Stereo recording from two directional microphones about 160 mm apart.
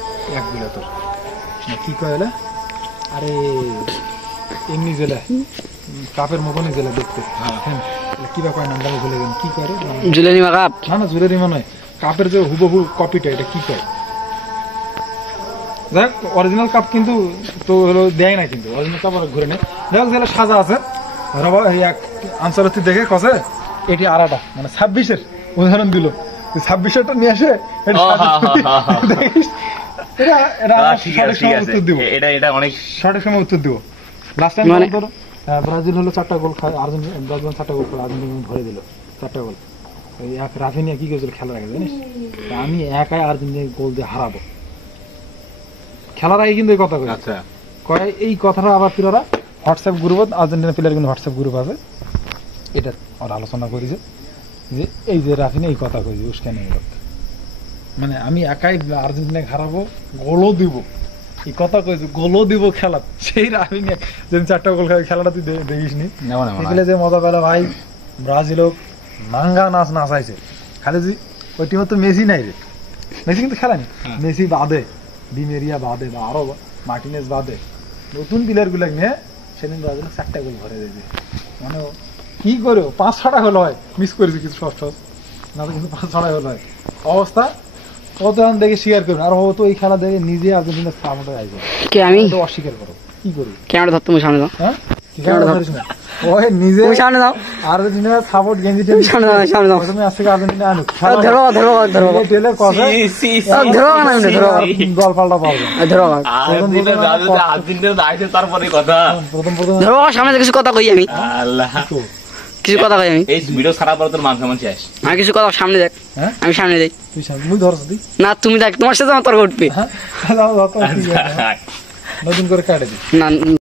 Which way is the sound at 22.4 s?
Centre (ahead or behind).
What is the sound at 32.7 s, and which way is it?
Speech, 90° left.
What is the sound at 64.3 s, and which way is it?
Speech, 35° left (ahead or behind).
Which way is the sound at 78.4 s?
30° left (ahead or behind).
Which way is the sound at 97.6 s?
20° left (ahead or behind).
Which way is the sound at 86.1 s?
25° left (ahead or behind).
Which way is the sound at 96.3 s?
20° left (ahead or behind).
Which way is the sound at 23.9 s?
35° left (ahead or behind).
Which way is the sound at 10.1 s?
5° left (ahead or behind).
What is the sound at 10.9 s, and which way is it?
Speech, 45° left (ahead or behind).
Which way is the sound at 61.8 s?
45° left (ahead or behind).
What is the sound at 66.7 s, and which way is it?
Speech, 45° left (ahead or behind).